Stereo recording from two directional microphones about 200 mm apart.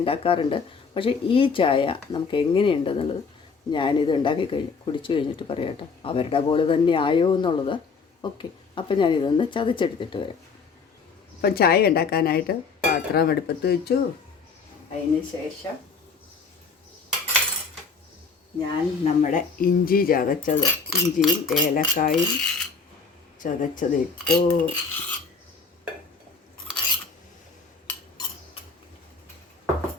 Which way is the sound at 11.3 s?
50° left (ahead or behind).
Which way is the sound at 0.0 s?
25° left (ahead or behind).